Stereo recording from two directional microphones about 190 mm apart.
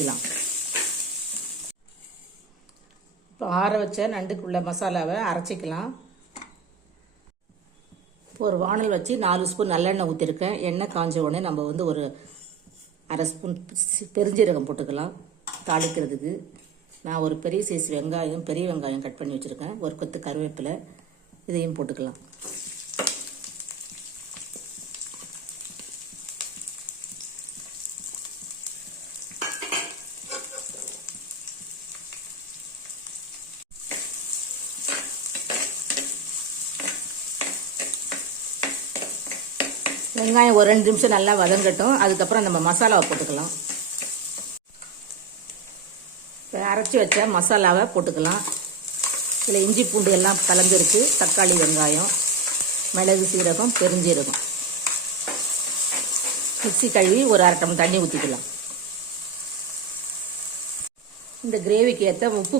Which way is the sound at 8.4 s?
45° right (ahead or behind).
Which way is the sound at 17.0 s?
45° right (ahead or behind).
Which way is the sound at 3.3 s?
Centre (ahead or behind).